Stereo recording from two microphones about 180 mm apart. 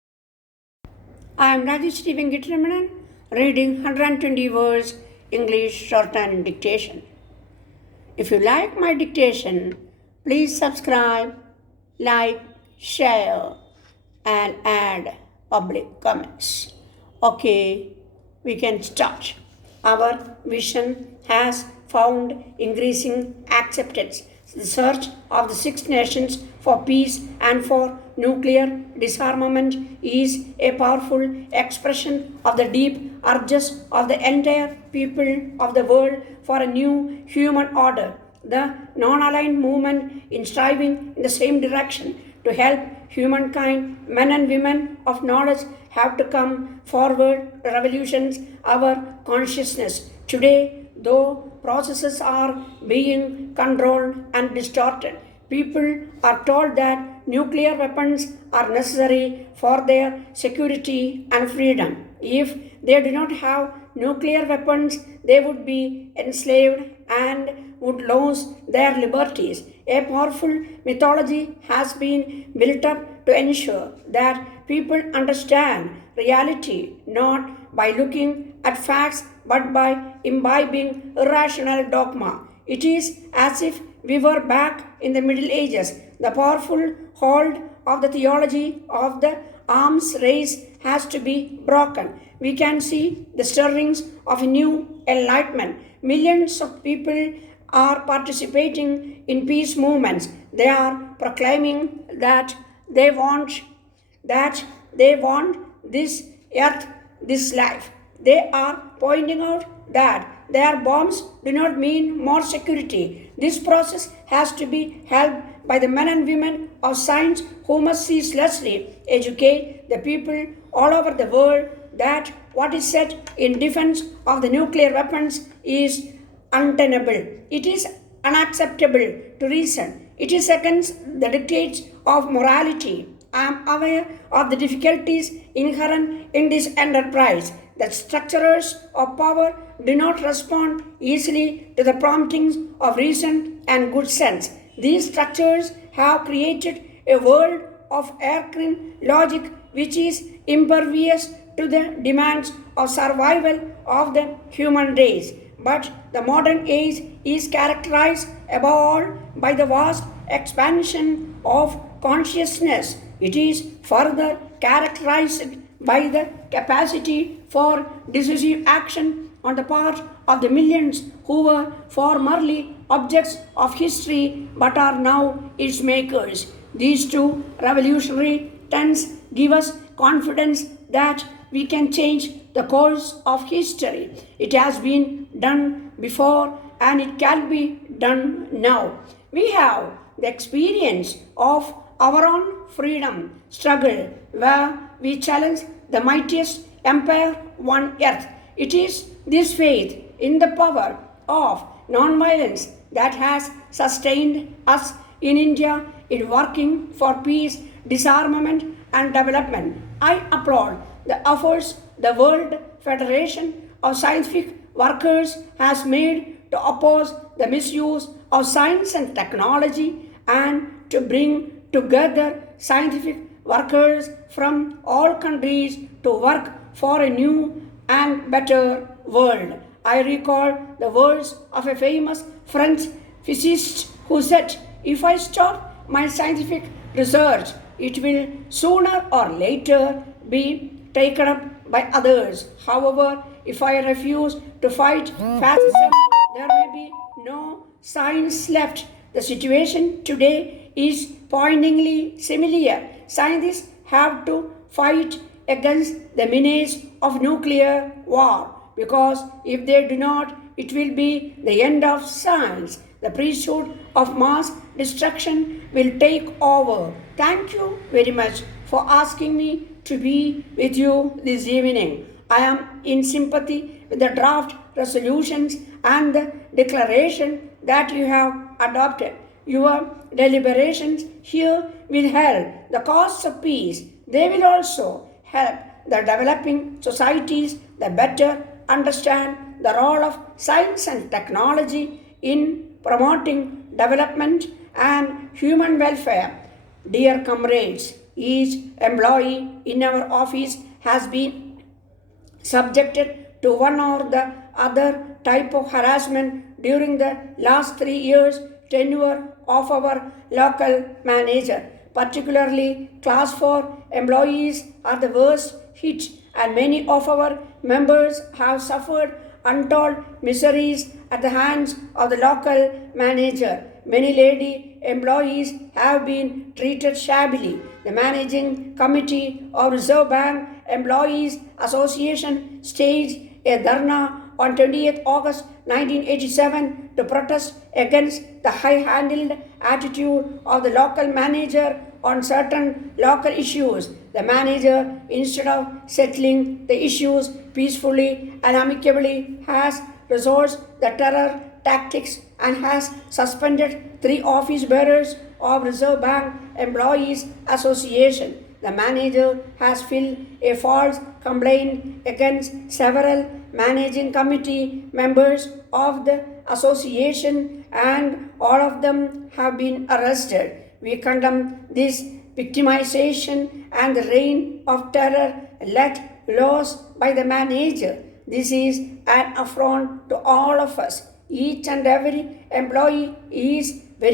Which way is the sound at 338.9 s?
50° left (ahead or behind).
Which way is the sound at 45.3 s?
45° left (ahead or behind).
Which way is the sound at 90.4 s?
45° left (ahead or behind).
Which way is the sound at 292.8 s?
45° left (ahead or behind).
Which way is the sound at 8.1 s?
35° left (ahead or behind).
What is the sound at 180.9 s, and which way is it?
A woman's voice, 35° left (ahead or behind).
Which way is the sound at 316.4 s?
45° left (ahead or behind).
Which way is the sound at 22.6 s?
40° left (ahead or behind).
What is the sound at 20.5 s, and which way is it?
A woman's voice, 40° left (ahead or behind).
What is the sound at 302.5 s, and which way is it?
Speech, 45° left (ahead or behind).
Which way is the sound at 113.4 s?
45° left (ahead or behind).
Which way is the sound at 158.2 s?
50° left (ahead or behind).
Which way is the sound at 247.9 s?
40° left (ahead or behind).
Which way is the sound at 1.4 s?
40° left (ahead or behind).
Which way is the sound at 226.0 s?
40° left (ahead or behind).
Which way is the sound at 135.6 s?
50° left (ahead or behind).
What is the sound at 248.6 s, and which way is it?
A woman's voice, 40° left (ahead or behind).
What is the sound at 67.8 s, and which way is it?
A woman's voice, 45° left (ahead or behind).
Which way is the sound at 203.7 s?
40° left (ahead or behind).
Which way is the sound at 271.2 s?
40° left (ahead or behind).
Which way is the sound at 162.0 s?
50° left (ahead or behind).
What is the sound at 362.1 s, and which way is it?
A woman's voice, 50° left (ahead or behind).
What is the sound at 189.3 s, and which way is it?
A woman's voice, 35° left (ahead or behind).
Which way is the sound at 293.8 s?
45° left (ahead or behind).